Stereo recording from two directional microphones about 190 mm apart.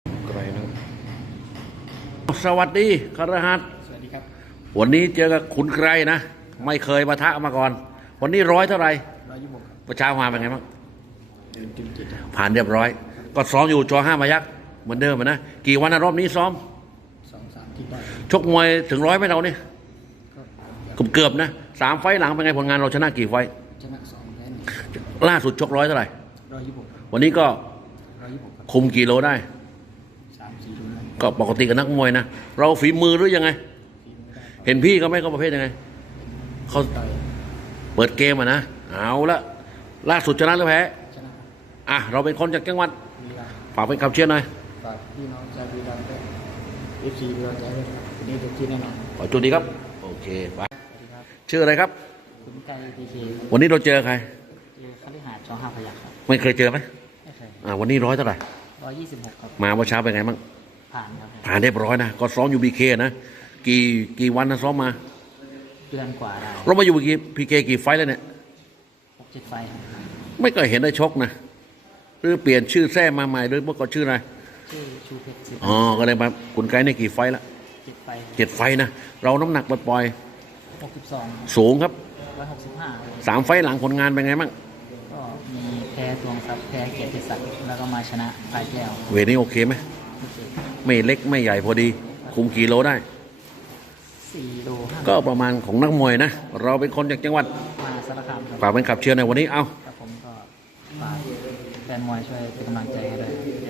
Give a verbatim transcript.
ไกลนะสวัสดีคฤหัสถ์สวัสดีครับวันนี้เจอกับขุนไกรนะไม่เคยปะทะมาก่อนวันนี้ร้อยเท่าไหร่ร้อยยี่สิบหกประชามาเป็นไงบ้างผ่านเรียบร้อยก็ซ้อมอยู่จอห้ามายักษ์เหมือนเดิมนะกี่วันนะรอบนี้ซ้อมสองสามที่ได้ชกมวยถึงร้อยไหมเราเนี่ยเกือบๆนะสามไฟหลังเป็นไงผลงานเราชนะกี่ไฟชนะสองแพ้หนึ่งล่าสุดชกร้อยเท่าไหร่ร้อยยี่สิบหกวันนี้ก็คุมกี่โลได้สามสี่โลก็ปกติกับนักมวยนะเราฝีมือหรือยังไงเห็นพี่เขาไม่เขาประเภทยังไงเขาเปิดเกมอ่ะนะเอาละล่าสุดชนะหรือแพ้ชนะอ่ะเราเป็นคนจากจังหวัดฝากเป็นคำเชียร์หน่อยฝากพี่น้องชาวบุรีรัมย์ด้วยเอฟซีบุรีรัมย์ใจด้วยวันนี้เต็มที่แน่นอนขอจุดดีครับโอเคไปชื่ออะไรครับขุนไกรดีเควันนี้เราเจอใครเจอคฤหัสถ์จอห้าพยัคฆ์ครับไม่เคยเจอไหมไม่เคยอ่าวันนี้ร้อยเท่าไหร่ร้อยยี่สิบหกครับมาเมื่อเช้าเป็นไงบ้างผ่านครับผ่านเรียบร้อยนะก็ซ้อมอยู่บีเคนะกี่กี่วันนะซ้อมมาเดือนกว่าได้เรามาอยู่บีพีเคกี่ไฟแล้วเนี่ยหกเจ็ดไฟไม่เคยเห็นได้ชกนะหรือเปลี่ยนชื่อแท้มาใหม่หรือเมื่อก่อนชื่ออะไรชื่อชูเพชรอ๋อก็เลยมาขุนไกรในกี่ไฟละเจ็ดไฟเจ็ดไฟนะเราน้ำหนักปล่อยหกสิบสองสูงครับร้อยหกสิบห้าสามไฟหลังผลงานเป็นไงบ้างก็มีแพ้ตวงทรัพย์แพ้เกียรติศักดิ์แล้วก็มาชนะพายแก้วเวทนี้โอเคไหมไม่เล็กไม่ใหญ่พอดีคุมกี่โลได้สี่โลก็ประมาณของนักมวยนะเราเป็นคนจากจังหวัดมหาสารคามฝากเป็นขับเชียร์ในวันนี้เอาครับผมก็ฝากแฟนมวยช่วยเป็นกำลังใจให้ด้วย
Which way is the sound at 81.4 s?
Centre (ahead or behind).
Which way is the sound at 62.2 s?
5° left (ahead or behind).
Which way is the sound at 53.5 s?
10° left (ahead or behind).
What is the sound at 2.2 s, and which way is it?
A man's voice, centre (ahead or behind).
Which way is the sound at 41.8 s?
Centre (ahead or behind).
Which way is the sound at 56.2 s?
5° left (ahead or behind).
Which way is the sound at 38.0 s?
Centre (ahead or behind).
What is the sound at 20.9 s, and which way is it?
A man's voice, centre (ahead or behind).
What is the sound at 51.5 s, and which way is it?
A man's voice, 15° left (ahead or behind).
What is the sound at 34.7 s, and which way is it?
A man's voice, centre (ahead or behind).